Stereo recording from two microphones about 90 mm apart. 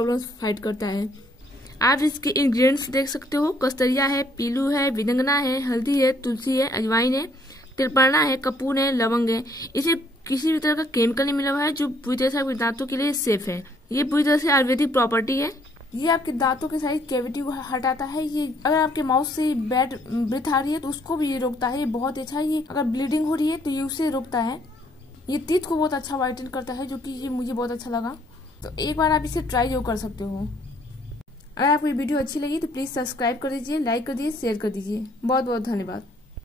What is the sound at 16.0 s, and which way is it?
A woman's voice, 50° left (ahead or behind).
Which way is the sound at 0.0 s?
45° left (ahead or behind).